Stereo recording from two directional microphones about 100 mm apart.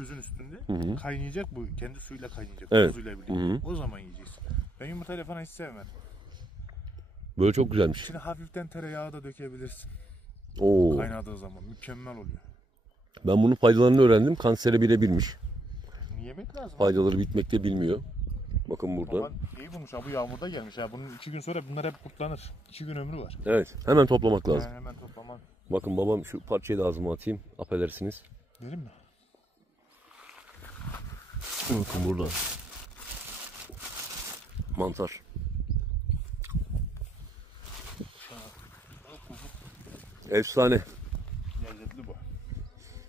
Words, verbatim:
Gözün üstünde hı hı. kaynayacak bu. Kendi suyuyla kaynayacak. Evet. Tuzuyla birlikte. Hı hı. O zaman yiyeceksin. Ben yumurtayla falan hiç sevmem. Böyle çok güzelmiş. Şimdi hafiften tereyağı da dökebilirsin. Oo. Kaynadığı zaman mükemmel oluyor. Ben bunun faydalarını öğrendim. Kansere birebirmiş. Yemek lazım. Faydaları bitmekte bilmiyor. Bakın burada. Baban iyi bulmuş ha, bu yağmurda gelmiş ha. Bunun iki gün sonra bunlar hep kurtlanır. İki gün ömrü var. Evet. Hemen toplamak lazım. Yani hemen toplamak. Bakın babam şu parçayı da ağzıma atayım. Affedersiniz. Vereyim mi? Bakın burada. Mantar. Efsane. Lezzetli bu.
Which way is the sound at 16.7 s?
45° right (ahead or behind).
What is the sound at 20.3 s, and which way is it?
Speech, 45° left (ahead or behind).